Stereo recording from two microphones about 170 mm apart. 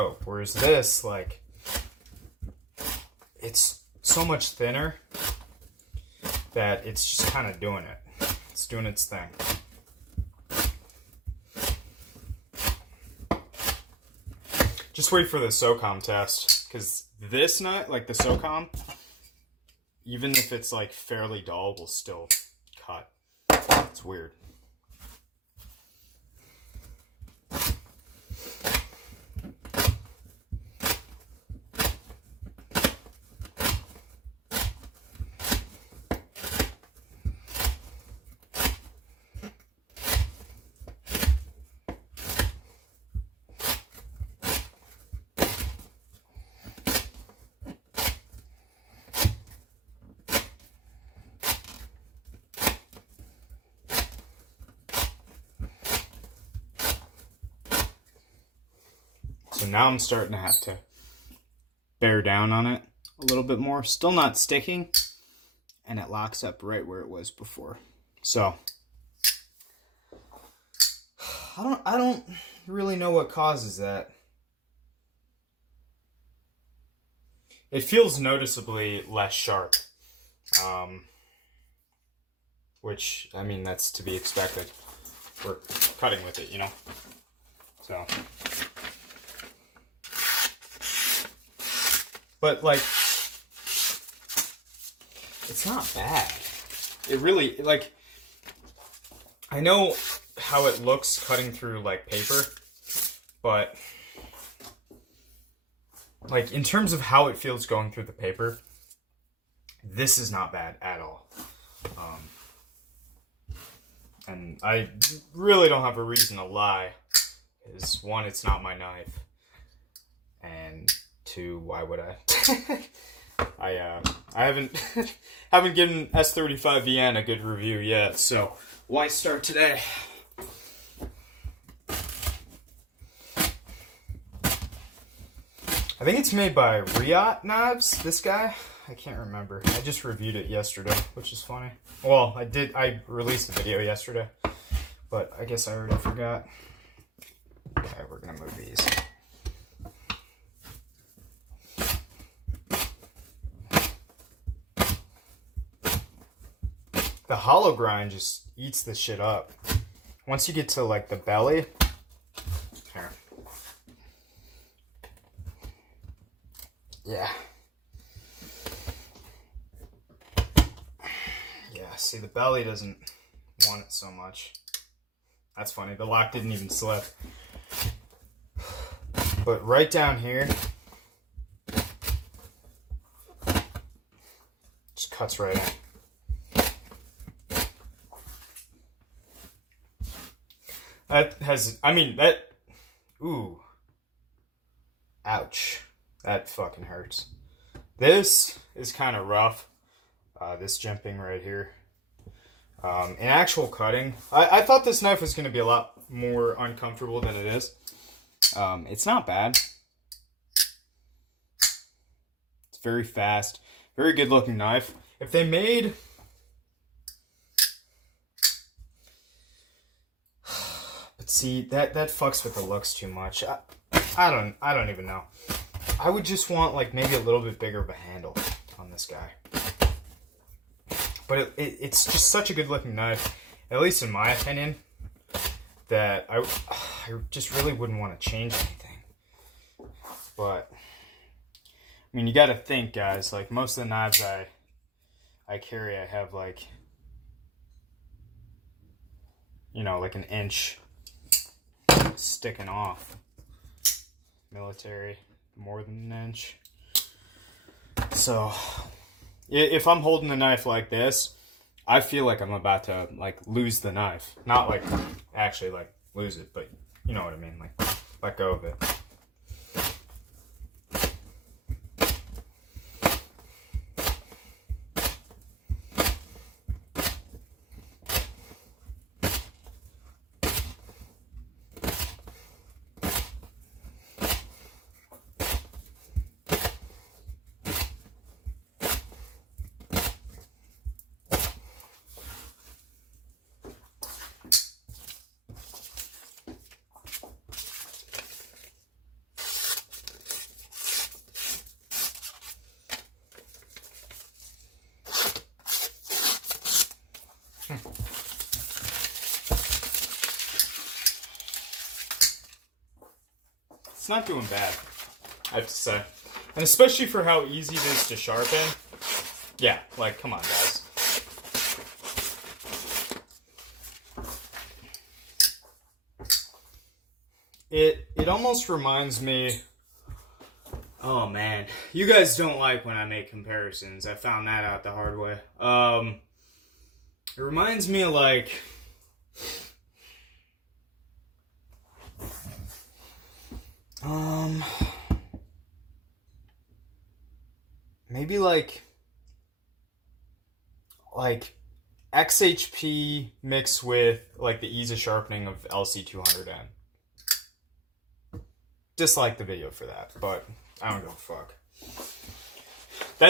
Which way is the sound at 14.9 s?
20° left (ahead or behind).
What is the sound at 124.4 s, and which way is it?
Speech, 30° left (ahead or behind).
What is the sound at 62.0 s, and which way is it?
Speech, 25° left (ahead or behind).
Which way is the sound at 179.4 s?
20° left (ahead or behind).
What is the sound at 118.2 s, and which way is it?
Speech, 20° left (ahead or behind).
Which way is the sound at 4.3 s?
15° left (ahead or behind).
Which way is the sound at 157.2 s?
15° left (ahead or behind).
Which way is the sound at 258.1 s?
15° left (ahead or behind).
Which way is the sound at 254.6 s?
25° left (ahead or behind).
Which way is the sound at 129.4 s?
60° left (ahead or behind).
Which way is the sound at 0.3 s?
15° left (ahead or behind).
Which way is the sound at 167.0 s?
20° left (ahead or behind).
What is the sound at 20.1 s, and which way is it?
Speech, 25° left (ahead or behind).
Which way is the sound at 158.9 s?
20° left (ahead or behind).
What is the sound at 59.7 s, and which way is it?
Speech, 20° left (ahead or behind).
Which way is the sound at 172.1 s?
20° left (ahead or behind).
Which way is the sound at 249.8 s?
20° left (ahead or behind).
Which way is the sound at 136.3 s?
15° left (ahead or behind).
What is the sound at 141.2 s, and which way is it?
Speech, 15° left (ahead or behind).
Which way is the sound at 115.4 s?
25° left (ahead or behind).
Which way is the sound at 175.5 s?
20° left (ahead or behind).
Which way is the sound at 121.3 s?
15° left (ahead or behind).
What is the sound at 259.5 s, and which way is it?
Speech, 30° left (ahead or behind).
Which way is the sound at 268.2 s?
15° left (ahead or behind).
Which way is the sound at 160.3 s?
15° left (ahead or behind).